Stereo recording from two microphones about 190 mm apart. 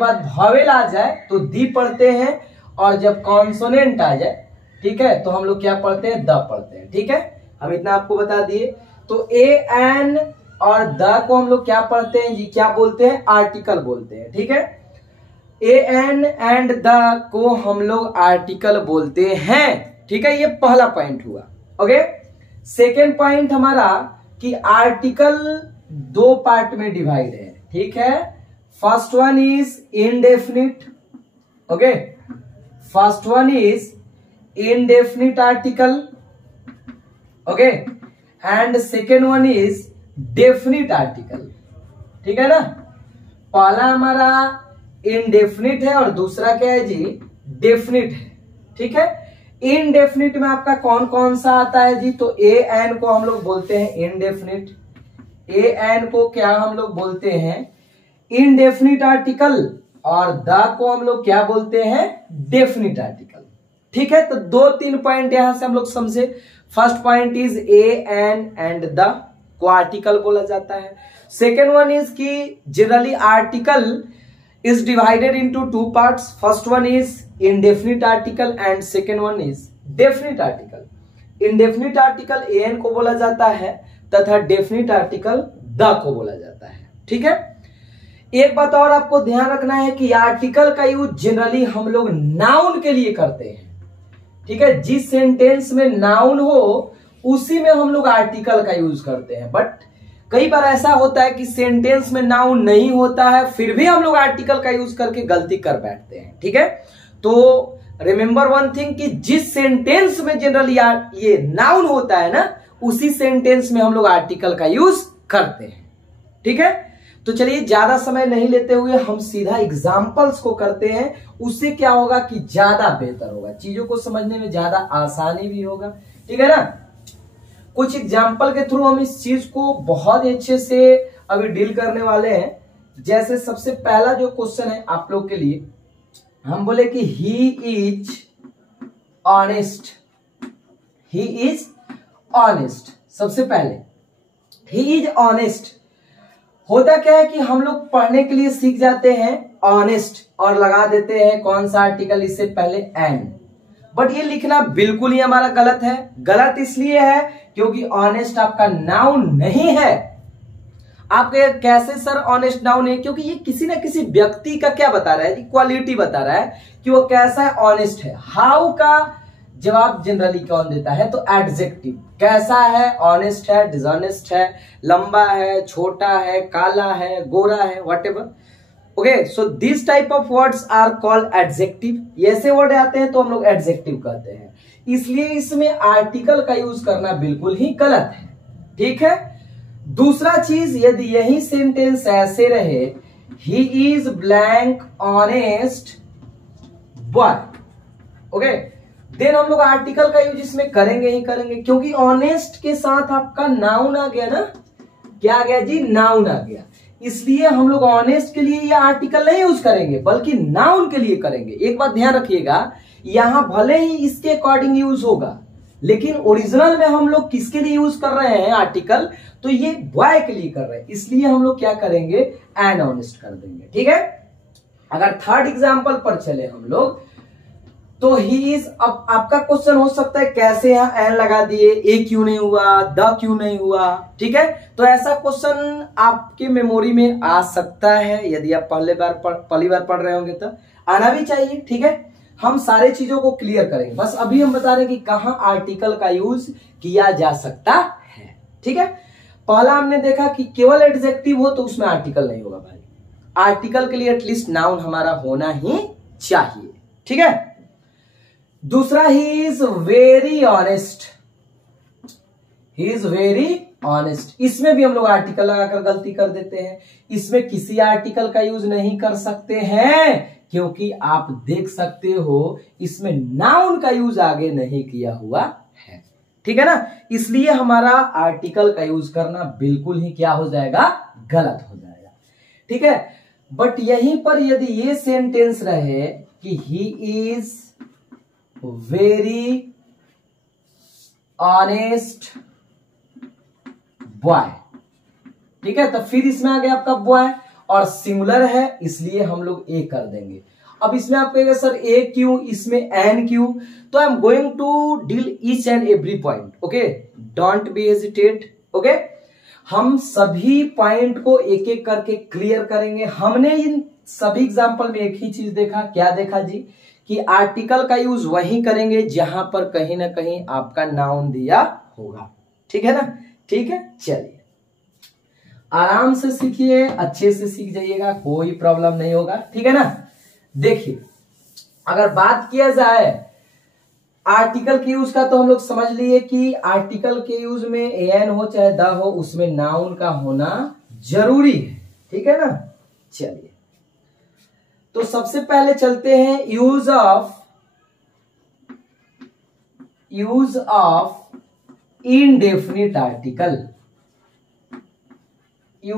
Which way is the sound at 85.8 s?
Centre (ahead or behind).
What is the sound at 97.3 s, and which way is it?
Speech, centre (ahead or behind).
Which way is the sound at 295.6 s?
10° right (ahead or behind).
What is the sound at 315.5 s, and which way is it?
Speech, 10° right (ahead or behind).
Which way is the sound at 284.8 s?
20° right (ahead or behind).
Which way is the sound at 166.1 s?
Centre (ahead or behind).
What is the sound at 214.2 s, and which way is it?
Speech, centre (ahead or behind).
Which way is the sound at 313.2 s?
20° right (ahead or behind).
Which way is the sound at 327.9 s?
15° right (ahead or behind).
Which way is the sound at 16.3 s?
10° right (ahead or behind).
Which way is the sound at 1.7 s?
5° right (ahead or behind).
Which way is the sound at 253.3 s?
10° right (ahead or behind).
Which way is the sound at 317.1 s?
10° right (ahead or behind).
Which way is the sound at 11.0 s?
10° right (ahead or behind).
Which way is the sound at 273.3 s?
20° right (ahead or behind).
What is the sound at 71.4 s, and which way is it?
Speech, 10° right (ahead or behind).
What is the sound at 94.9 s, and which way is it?
Speech, centre (ahead or behind).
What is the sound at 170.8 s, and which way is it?
Speech, centre (ahead or behind).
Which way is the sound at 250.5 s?
5° right (ahead or behind).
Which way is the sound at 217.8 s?
5° right (ahead or behind).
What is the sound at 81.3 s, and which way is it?
Speech, 20° left (ahead or behind).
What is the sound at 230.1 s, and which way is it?
Speech, 10° right (ahead or behind).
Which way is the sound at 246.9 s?
5° right (ahead or behind).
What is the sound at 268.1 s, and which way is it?
A woman's voice, 15° right (ahead or behind).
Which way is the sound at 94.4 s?
Centre (ahead or behind).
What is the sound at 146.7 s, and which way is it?
Speech, 5° left (ahead or behind).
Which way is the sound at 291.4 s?
10° right (ahead or behind).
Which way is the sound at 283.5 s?
20° right (ahead or behind).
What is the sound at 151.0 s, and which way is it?
Speech, centre (ahead or behind).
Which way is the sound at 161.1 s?
Centre (ahead or behind).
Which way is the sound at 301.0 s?
15° right (ahead or behind).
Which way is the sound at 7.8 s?
Centre (ahead or behind).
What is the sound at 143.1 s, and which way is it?
Speech, centre (ahead or behind).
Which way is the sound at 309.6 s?
10° right (ahead or behind).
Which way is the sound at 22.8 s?
10° right (ahead or behind).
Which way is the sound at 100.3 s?
5° right (ahead or behind).